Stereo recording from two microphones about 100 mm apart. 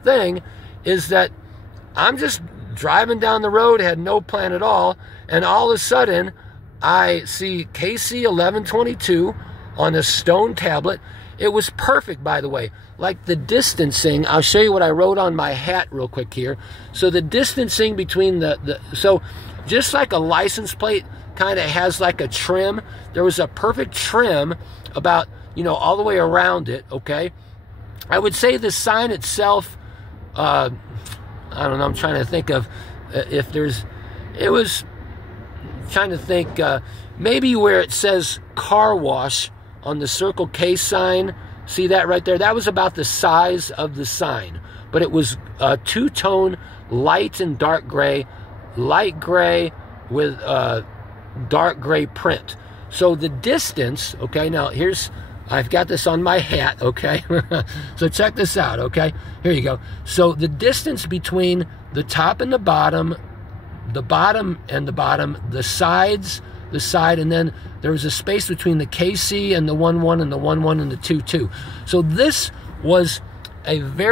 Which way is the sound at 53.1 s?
Centre (ahead or behind).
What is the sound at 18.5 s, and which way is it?
Speech, 10° right (ahead or behind).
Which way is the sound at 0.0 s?
35° right (ahead or behind).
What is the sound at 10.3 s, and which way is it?
Speech, 25° right (ahead or behind).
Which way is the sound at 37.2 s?
Centre (ahead or behind).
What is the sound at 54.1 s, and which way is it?
Speech, 15° left (ahead or behind).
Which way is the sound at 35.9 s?
Centre (ahead or behind).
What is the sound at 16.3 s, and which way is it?
Speech, centre (ahead or behind).